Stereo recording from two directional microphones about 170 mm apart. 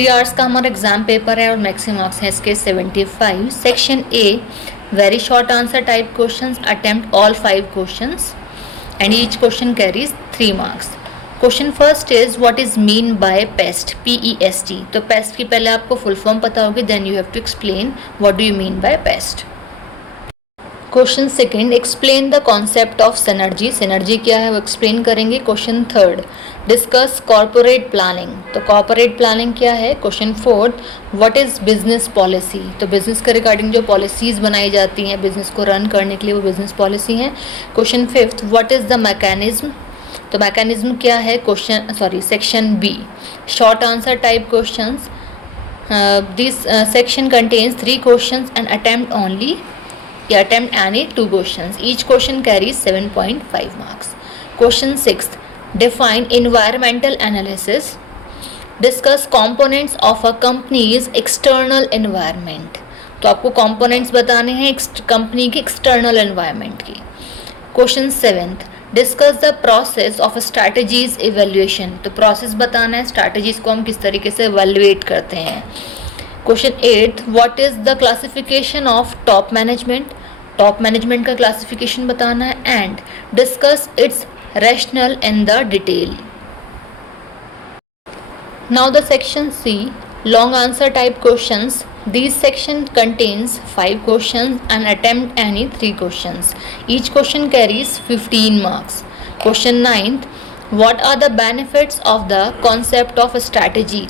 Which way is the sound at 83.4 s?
40° left (ahead or behind).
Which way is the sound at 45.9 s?
35° left (ahead or behind).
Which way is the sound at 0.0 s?
35° left (ahead or behind).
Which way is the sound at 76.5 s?
40° left (ahead or behind).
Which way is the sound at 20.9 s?
30° left (ahead or behind).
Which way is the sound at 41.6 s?
35° left (ahead or behind).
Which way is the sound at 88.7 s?
25° left (ahead or behind).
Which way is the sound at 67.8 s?
40° left (ahead or behind).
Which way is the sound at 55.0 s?
35° left (ahead or behind).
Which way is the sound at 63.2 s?
40° left (ahead or behind).